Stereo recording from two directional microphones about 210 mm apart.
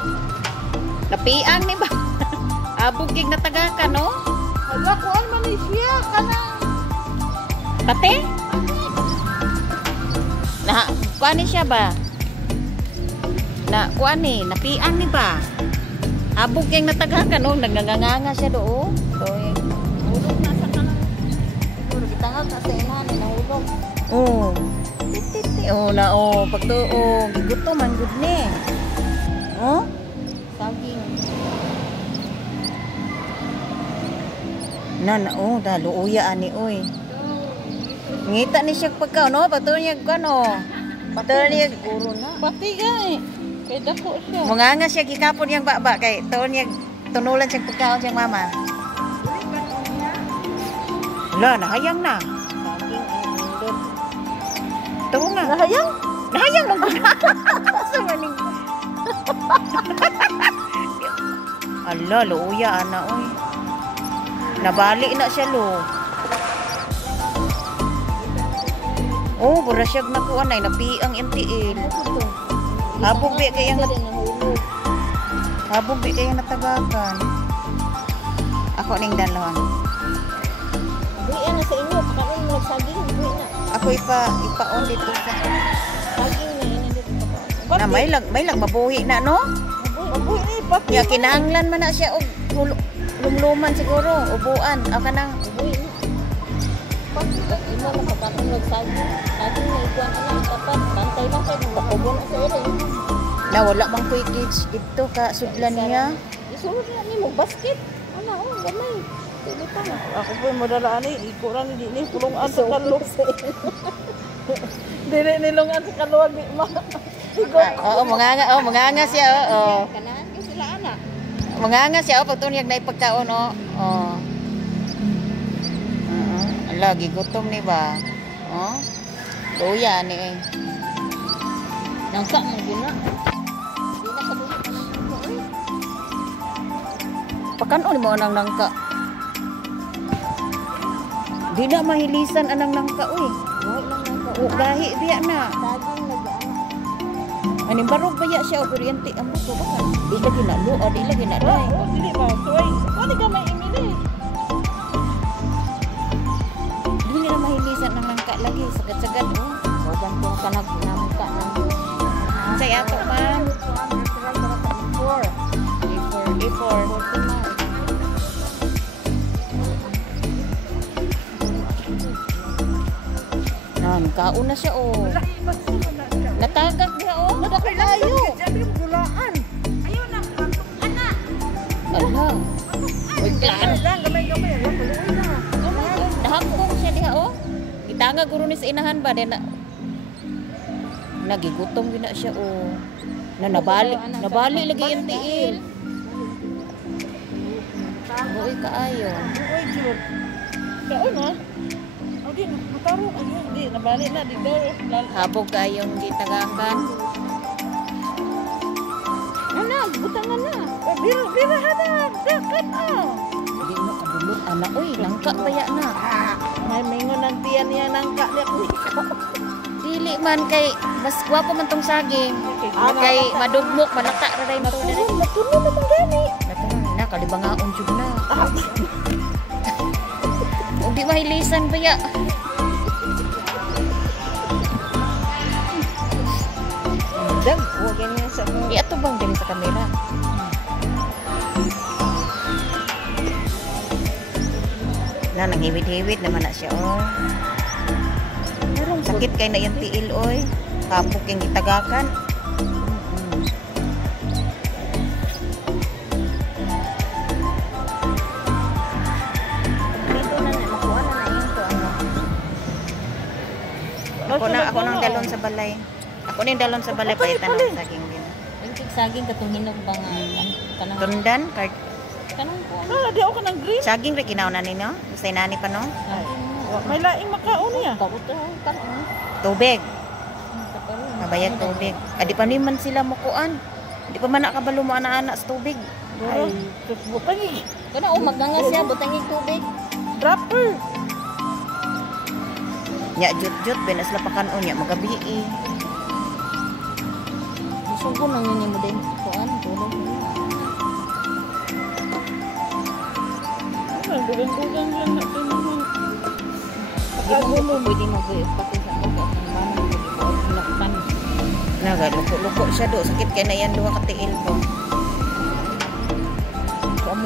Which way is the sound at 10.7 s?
5° left (ahead or behind).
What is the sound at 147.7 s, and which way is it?
Speech, 20° right (ahead or behind).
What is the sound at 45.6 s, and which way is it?
Speech, 10° right (ahead or behind).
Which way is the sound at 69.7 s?
5° right (ahead or behind).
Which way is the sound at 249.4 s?
5° left (ahead or behind).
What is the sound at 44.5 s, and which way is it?
Speech, 5° right (ahead or behind).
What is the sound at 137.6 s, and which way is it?
Speech, 10° right (ahead or behind).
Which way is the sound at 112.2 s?
Centre (ahead or behind).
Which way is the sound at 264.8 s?
5° right (ahead or behind).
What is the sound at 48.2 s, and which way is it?
Speech, 5° right (ahead or behind).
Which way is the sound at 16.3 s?
5° left (ahead or behind).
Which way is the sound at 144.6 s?
15° right (ahead or behind).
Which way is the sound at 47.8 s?
15° right (ahead or behind).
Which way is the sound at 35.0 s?
5° right (ahead or behind).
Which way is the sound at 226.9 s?
Centre (ahead or behind).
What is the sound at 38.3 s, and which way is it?
Speech, centre (ahead or behind).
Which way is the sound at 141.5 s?
10° right (ahead or behind).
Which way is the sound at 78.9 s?
5° right (ahead or behind).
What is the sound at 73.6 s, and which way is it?
Speech, 5° right (ahead or behind).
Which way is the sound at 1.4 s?
5° left (ahead or behind).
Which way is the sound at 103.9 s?
5° right (ahead or behind).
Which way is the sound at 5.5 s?
15° right (ahead or behind).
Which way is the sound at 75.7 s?
5° right (ahead or behind).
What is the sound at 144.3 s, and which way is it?
Speech, centre (ahead or behind).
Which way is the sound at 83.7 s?
Centre (ahead or behind).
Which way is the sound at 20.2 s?
Centre (ahead or behind).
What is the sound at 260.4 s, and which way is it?
Music, centre (ahead or behind).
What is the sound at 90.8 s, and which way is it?
Speech, 5° right (ahead or behind).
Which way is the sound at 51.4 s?
Centre (ahead or behind).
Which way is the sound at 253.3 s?
Centre (ahead or behind).